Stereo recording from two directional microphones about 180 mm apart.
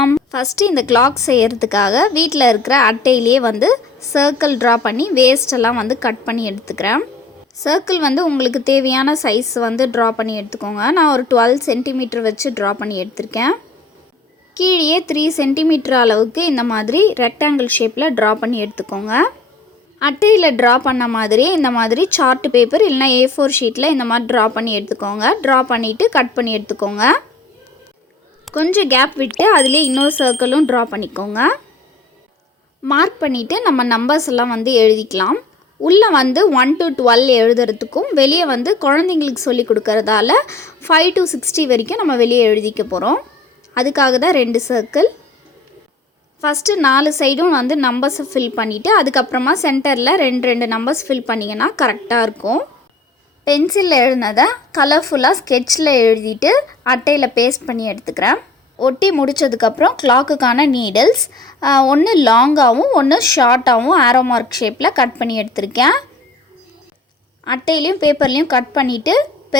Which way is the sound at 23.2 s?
15° left (ahead or behind).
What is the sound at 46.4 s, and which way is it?
A woman's voice, 15° left (ahead or behind).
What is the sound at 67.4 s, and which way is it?
A woman's voice, 25° left (ahead or behind).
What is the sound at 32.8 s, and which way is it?
Speech, 20° left (ahead or behind).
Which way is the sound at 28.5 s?
10° left (ahead or behind).